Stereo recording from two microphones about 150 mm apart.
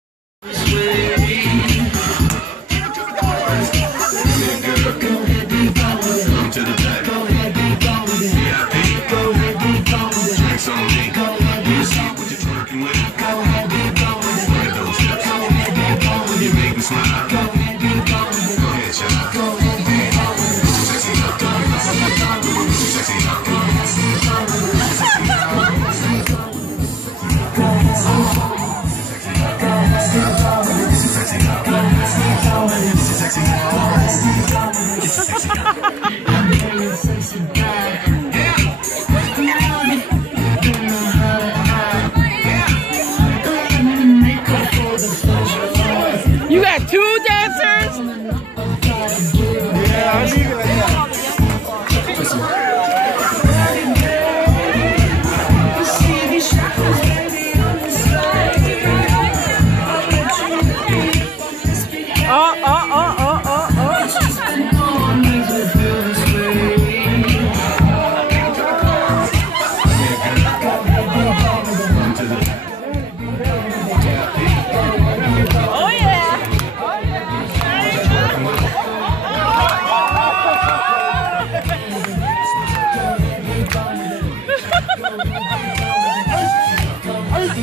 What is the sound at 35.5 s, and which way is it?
Music, 10° right (ahead or behind).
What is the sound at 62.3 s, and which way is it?
Music, 10° right (ahead or behind).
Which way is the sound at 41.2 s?
35° left (ahead or behind).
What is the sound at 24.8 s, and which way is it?
Music, 30° right (ahead or behind).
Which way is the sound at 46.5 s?
5° left (ahead or behind).